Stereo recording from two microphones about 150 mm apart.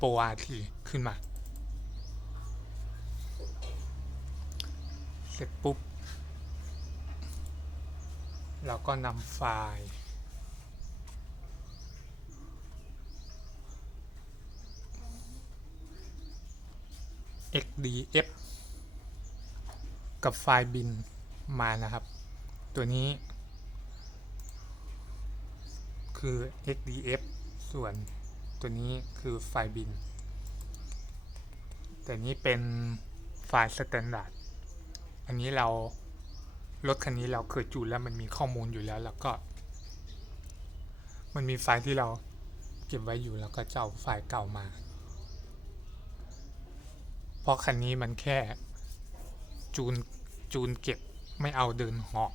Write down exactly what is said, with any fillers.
โปร อาร์ ที ขึ้นมาเสร็จปุ๊บเราก็นำไฟล์เอ็กซ์ ดี เอฟ กับไฟล์บินมานะครับตัวนี้คือ เอ็กซ์ ดี เอฟ ส่วนตัวนี้คือไฟล์บินแต่นี้เป็นไฟล์สแตนดาร์ดอันนี้เรารถคันนี้เราเคยจูนแล้วมันมีข้อมูลอยู่แล้วแล้วก็มันมีไฟล์ที่เราเก็บไว้อยู่แล้วก็จะเอาไฟล์เก่ามาเพราะคันนี้มันแค่จูนจูนเก็บไม่เอาเดินหอก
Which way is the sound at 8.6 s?
25° right (ahead or behind).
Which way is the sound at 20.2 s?
25° right (ahead or behind).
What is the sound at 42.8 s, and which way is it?
Speech, 30° right (ahead or behind).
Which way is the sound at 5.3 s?
10° right (ahead or behind).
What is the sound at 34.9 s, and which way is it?
Speech, 10° right (ahead or behind).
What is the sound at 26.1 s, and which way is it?
Speech, 25° right (ahead or behind).